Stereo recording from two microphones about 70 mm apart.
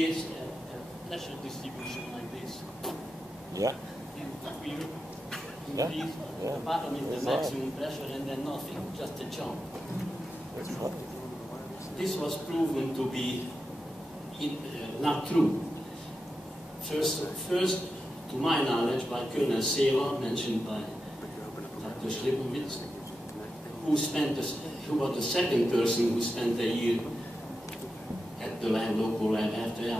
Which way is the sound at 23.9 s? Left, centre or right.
Centre.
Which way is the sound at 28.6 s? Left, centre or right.
Centre.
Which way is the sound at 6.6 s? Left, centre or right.
Centre.